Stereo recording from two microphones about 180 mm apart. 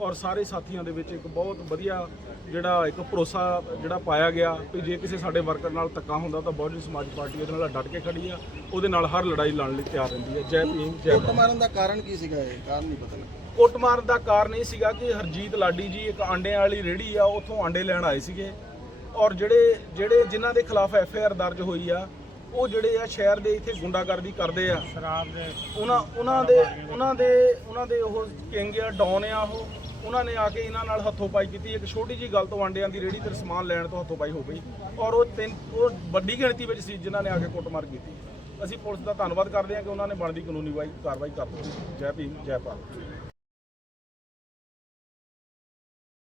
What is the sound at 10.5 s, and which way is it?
Speech, 5° right (ahead or behind).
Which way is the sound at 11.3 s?
60° right (ahead or behind).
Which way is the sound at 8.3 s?
10° left (ahead or behind).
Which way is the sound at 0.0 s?
5° left (ahead or behind).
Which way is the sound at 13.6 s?
Centre (ahead or behind).